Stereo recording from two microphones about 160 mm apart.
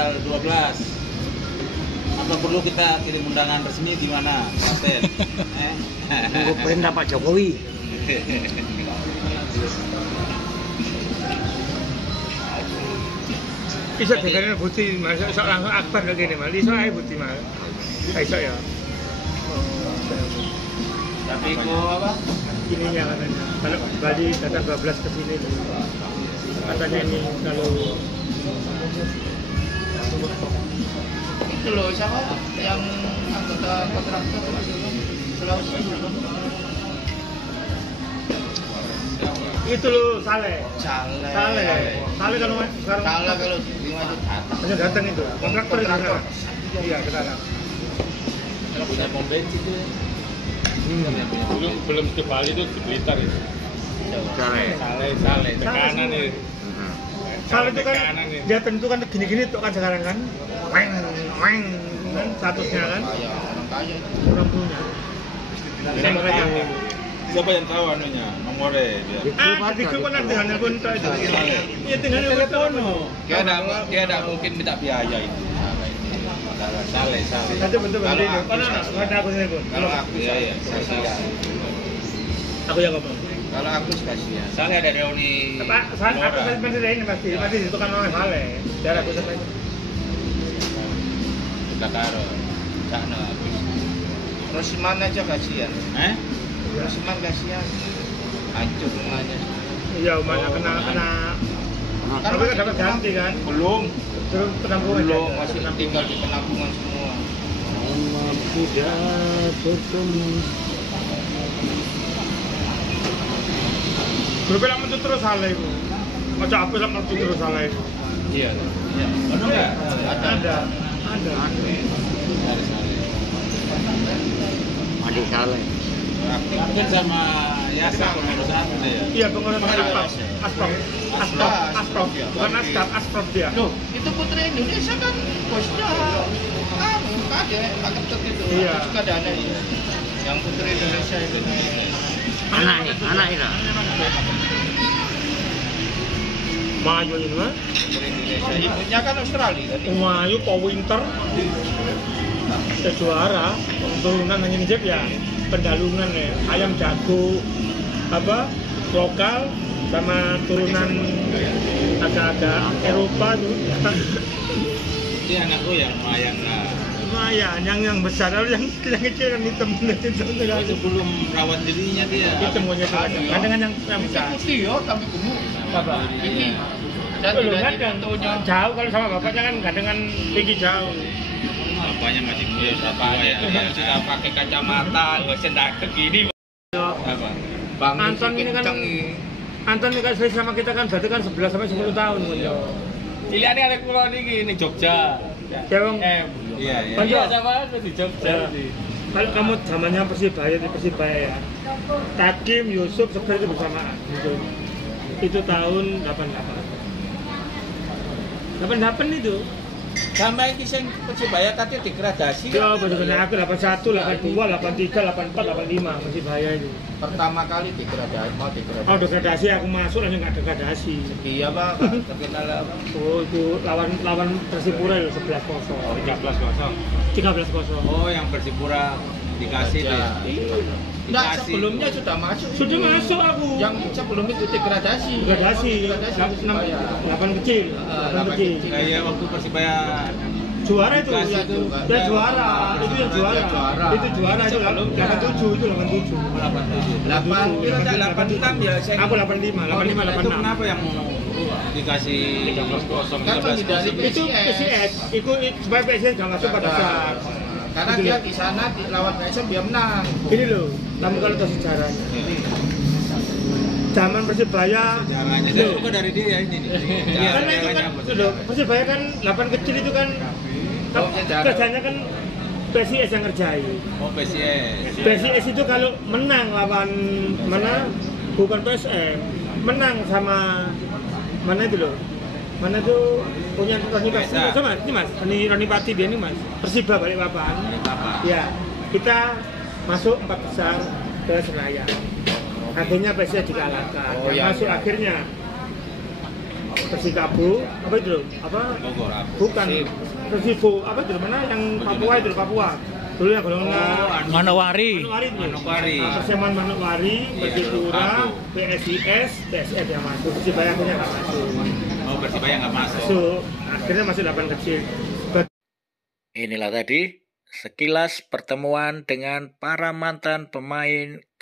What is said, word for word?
dua belas. Apa perlu kita kirim undangan resmi di mana? Klaten. eh? Tunggu perintah Pak Jokowi. Bisa dikatakan bukti, masuk sok langsung akbar kayak gini, malah iso aja bukti malah. Iso ya. Tapi kok apa? Ininya katanya. Kalau Bali datang dua belas ke sini, katanya ini kalau itu loh siapa yang anggota kontraktor Sulawesi itu loh Saleh Saleh Saleh Saleh kalau sekarang Saleh kalau hanya datang itu kontraktor itu iya ke sana kalau punya pom bensin itu belum belum ke Bali itu di Blitar itu Saleh Saleh Saleh tekanan itu Saleh itu kan dia tentukan gini-gini tuh kan sekarang kan weng weng kan statusnya kan orang kaya orang punya siapa yang tahu anunya nomornya dia ah di grup kan ada telepon itu iya dengan telepon dia ada dia ada mungkin minta biaya itu Saleh Saleh nanti bentuk-bentuk ini mana ada aku telepon kalau aku iya iya aku yang ngomong kalau aku kasihan Saleh ada reuni Pak aku masih ada ini pasti pasti itu kan oleh Saleh biar aku sampai kita taruh sana Rosman aja kasihan eh Rosman kasihan hancur rumahnya iya rumahnya oh, kena kena tapi kan dapat ganti kan belum belum penampungan belum masih tinggal di penampungan semua Allah sudah bertemu grupnya lama itu terus Saleh itu macam apa lama itu terus Saleh itu iya iya ada nggak ada ada ada ada Adi Saleh mungkin sama Yasa pengurusan ya iya pengurusan Asprof Asprof Asprof Asprof bukan Asprof Asprof dia loh itu Putri Indonesia kan bosnya kamu kadek Pak Ketut itu iya suka ada anaknya yang Putri Indonesia itu anaknya anaknya Mayu ini mah Putri Indonesia ibunya kan Australia kan Mayu Pak Winter juara turunan hanya Injek ya pendalungan ya ayam jago apa lokal sama turunan agak-agak Eropa tuh ini anakku yang lumayan lah lumayan yang yang besar yang yang kecil kan hitam hitam itu belum rawat dirinya dia hitam punya dengan yang yang besar putih ya tapi gemuk apa ini Jauh kalau sama bapaknya kan gandengan tinggi jauh. Bapaknya masih muda, bapaknya ya, sudah pakai kacamata, nggak sendak begini. Apa? Bang Anton ini kan, Anton ini kan sama kita kan berarti kan sebelas sampai sepuluh tahun. Pilihannya ada pulau ini, ini Jogja. Jawang. Iya, iya. Iya, sama di Jogja. Kalau kamu zamannya Persibaya di Persibaya ya, Takim, Yusuf seperti itu bersamaan. Gitu. Itu tahun delapan delapan. delapan delapan itu. Sama yang kisah Persibaya tadi degradasi. Ya, benar-benar aku delapan satu, delapan dua, delapan tiga, delapan empat, delapan lima Persibaya itu. Pertama kali degradasi, mau degradasi. Oh, degradasi aku masuk langsung nggak degradasi. Iya, Pak. Terkenal apa? Oh, itu lawan lawan Persipura itu sebelas kosong. Oh, tiga belas kosong. tiga belas kosong. Oh, yang Persipura dikasih deh. Enggak, sebelumnya sudah masuk. Sudah ini. Masuk aku. Yang sebelum itu degradasi. Degradasi. delapan kecil. delapan kecil. Kayak waktu Persibaya juara itu. Ya, itu. Ya, juara. Itu yang juara. juara. Itu juara itu delapan tujuh itu delapan tujuh. delapan tujuh. delapan delapan enam ya. Aku delapan lima, delapan lima, delapan enam. Kenapa yang dikasih tiga belas kosong? Itu P S S. Itu supaya P S S enggak masuk pada saat. Karena gitu dia di sana di lawan P S M dia menang. Ini loh, kamu kalau tahu sejarahnya. Zaman Persibaya. Sejarahnya saya suka dari dia ya ini. Karena itu kan, loh, Persibaya kan delapan kecil itu kan, oh, kerjanya kan P S I S yang ngerjain. Oh, P S I S. P S I S itu kalau menang lawan mana? Bukan P S M, menang sama mana itu loh? Mana tuh punya Roni Pati, sama ini mas, ini Roni Pati dia ini mas, Persiba Balikpapan. Ya, kita masuk empat besar ke Senayan. Akhirnya P S I S dikalahkan. Oh, yang ya, masuk ya. Akhirnya Persikabo, apa itu? Apa? Bogor. Bukan. Persibo, apa itu? Mana yang Papua itu? Papua. Dulu yang golongan oh, Manokwari. Manokwari. Manokwari. Perseman Manokwari, Persipura, P S I S, P S S yang masuk. Persibaya akhirnya nggak masuk. Oh, Persibaya nggak masuk. Masuk. Akhirnya masuk delapan kecil. Inilah tadi sekilas pertemuan dengan para mantan pemain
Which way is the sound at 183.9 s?
25° left (ahead or behind).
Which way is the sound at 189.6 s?
20° right (ahead or behind).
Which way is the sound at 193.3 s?
55° left (ahead or behind).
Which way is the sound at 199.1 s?
45° right (ahead or behind).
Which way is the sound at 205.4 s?
50° right (ahead or behind).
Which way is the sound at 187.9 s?
10° right (ahead or behind).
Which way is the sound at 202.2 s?
45° right (ahead or behind).